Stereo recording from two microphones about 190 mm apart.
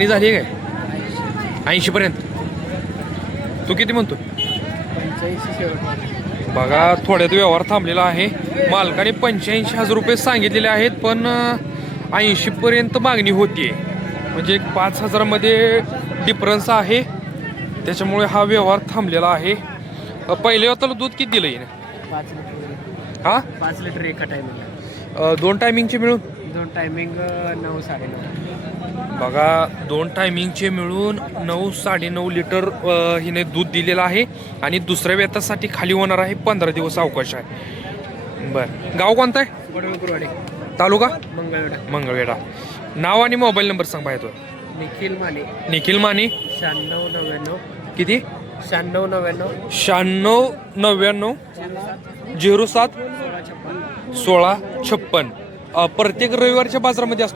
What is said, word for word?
झाली काय ऐंशी पर्यंत? तू किती म्हणतो? बघा थोड्यात व्यवहार थांबलेला आहे. मालकाने पंच्याऐंशी हजार रुपये सांगितलेले आहेत, पण ऐंशी पर्यंत मागणी होतीये. म्हणजे एक पाच हजारामध्ये डिफरन्स आहे, त्याच्यामुळे हा व्यवहार थांबलेला आहे. पहिले होता दूध किती दिलं येणे? पाच लिटर. हा पाच लिटर एका टायमिंग. दोन टायमिंगचे मिळून? दोन टायमिंग नऊ साडेनऊ. बघा दोन टायमिंगचे मिळून नऊ साडेनऊ लिटर हिने दूध दिलेलं आहे आणि दुसऱ्या वेतासाठी खाली होणार आहे. पंधरा दिवस अवकाश आहे. बरं, गाव कोणतं आहे? वडवळकुरवाडी, तालुका मंगळवेढा. मंगळवेढा. नाव आणि मोबाईल नंबर सांग पाहिजे. निखिल माने. निखिल माने. शहाण्णव नव्याण्णव. किती? शहाण्णव नव्याण्णव. शहाण्णव नव्याण्णव झिरो सात सोळा छप्पन. प्रत्येक रविवारच्या बाजारामध्ये असतो.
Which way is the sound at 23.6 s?
75° left (ahead or behind).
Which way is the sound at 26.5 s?
70° left (ahead or behind).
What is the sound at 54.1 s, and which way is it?
A man's voice, centre (ahead or behind).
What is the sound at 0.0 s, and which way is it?
Speech, centre (ahead or behind).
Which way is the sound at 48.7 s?
65° left (ahead or behind).